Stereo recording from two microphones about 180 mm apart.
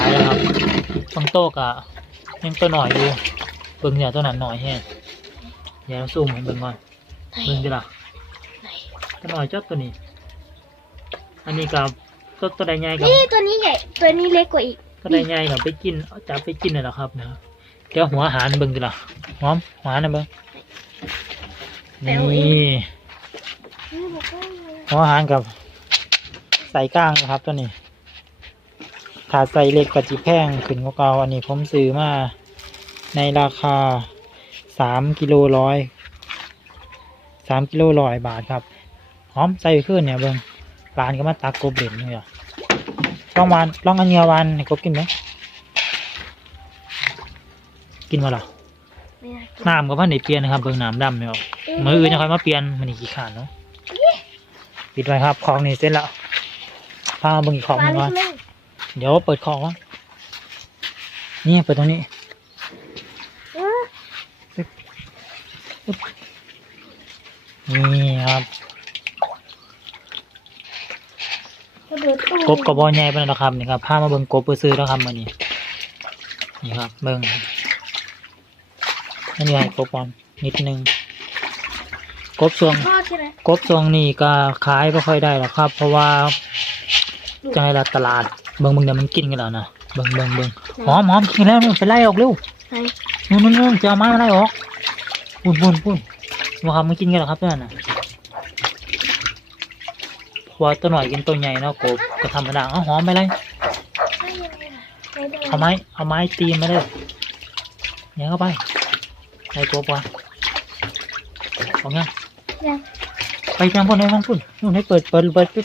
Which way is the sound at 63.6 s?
15° right (ahead or behind).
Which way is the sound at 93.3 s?
5° left (ahead or behind).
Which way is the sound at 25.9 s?
25° right (ahead or behind).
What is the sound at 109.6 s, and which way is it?
Speech, 15° left (ahead or behind).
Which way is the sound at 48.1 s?
Centre (ahead or behind).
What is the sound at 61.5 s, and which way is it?
Speech, 25° right (ahead or behind).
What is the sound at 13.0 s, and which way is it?
Speech, 60° right (ahead or behind).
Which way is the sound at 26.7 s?
5° right (ahead or behind).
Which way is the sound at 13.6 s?
45° right (ahead or behind).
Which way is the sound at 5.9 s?
Centre (ahead or behind).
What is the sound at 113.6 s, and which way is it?
Speech, centre (ahead or behind).